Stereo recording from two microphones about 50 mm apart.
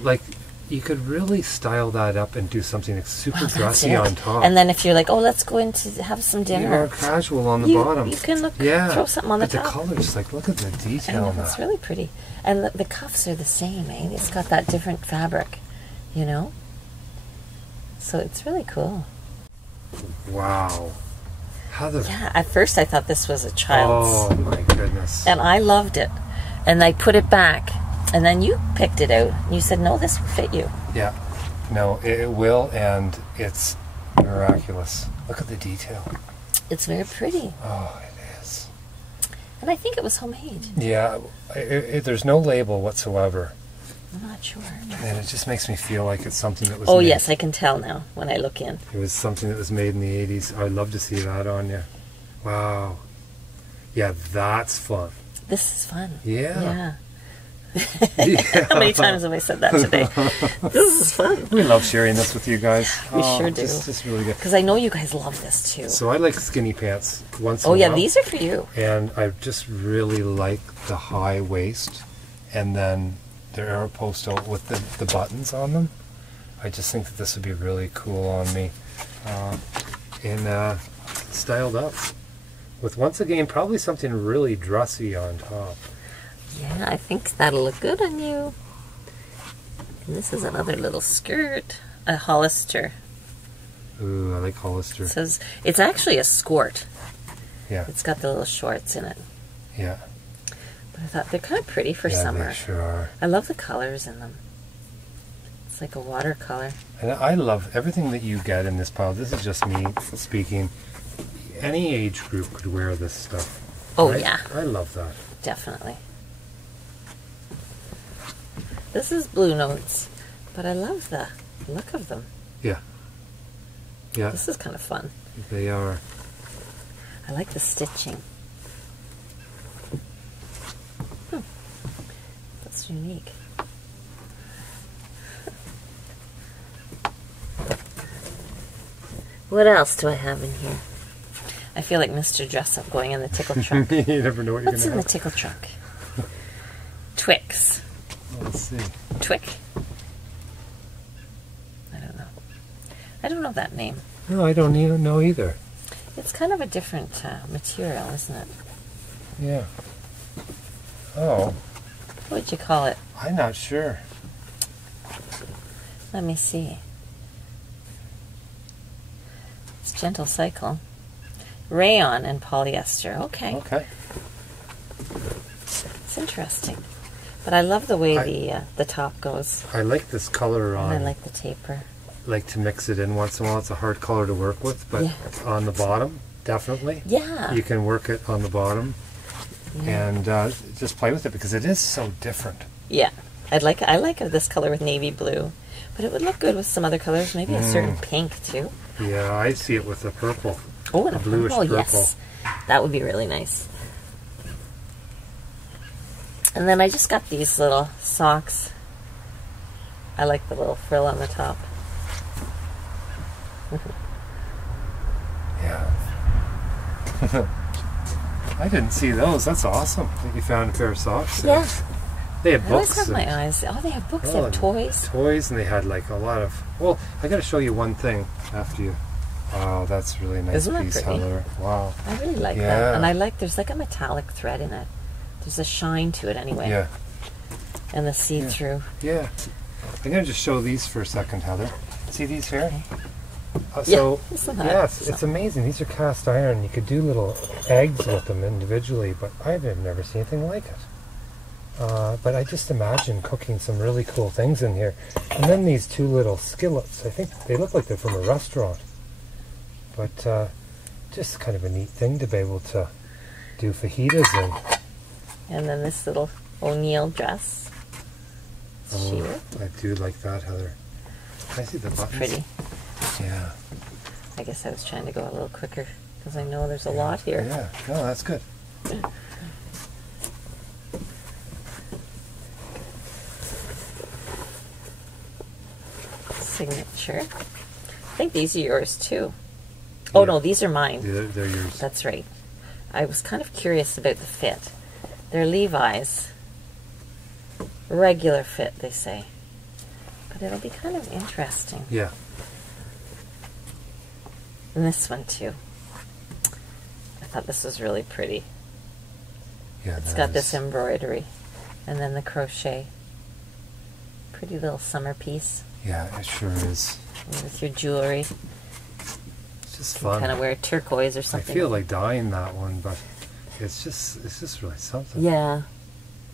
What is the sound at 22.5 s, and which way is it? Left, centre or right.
A woman's voice, left.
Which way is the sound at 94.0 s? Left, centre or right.
Centre.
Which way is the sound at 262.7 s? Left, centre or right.
Left.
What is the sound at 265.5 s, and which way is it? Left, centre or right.
Speech, centre.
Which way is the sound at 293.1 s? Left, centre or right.
Left.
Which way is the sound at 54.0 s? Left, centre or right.
Right.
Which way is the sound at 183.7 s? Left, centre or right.
Centre.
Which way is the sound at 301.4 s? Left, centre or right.
Left.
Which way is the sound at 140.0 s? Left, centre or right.
Left.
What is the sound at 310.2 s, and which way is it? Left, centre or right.
Speech, centre.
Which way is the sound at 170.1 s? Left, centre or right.
Left.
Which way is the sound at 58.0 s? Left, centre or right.
Left.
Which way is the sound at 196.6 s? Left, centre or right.
Left.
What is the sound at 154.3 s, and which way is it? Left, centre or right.
Speech, left.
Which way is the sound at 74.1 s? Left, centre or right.
Centre.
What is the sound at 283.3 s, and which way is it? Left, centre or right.
Vehicle, left.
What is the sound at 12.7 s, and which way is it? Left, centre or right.
Speech, left.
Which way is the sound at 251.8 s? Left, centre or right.
Centre.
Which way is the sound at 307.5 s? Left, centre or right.
Left.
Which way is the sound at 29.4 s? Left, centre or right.
Left.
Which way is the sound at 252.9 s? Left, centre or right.
Left.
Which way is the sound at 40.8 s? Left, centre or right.
Centre.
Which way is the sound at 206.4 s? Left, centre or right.
Left.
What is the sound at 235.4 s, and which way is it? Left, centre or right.
Speech, left.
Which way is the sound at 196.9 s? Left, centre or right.
Centre.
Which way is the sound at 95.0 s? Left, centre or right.
Left.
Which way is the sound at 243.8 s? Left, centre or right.
Left.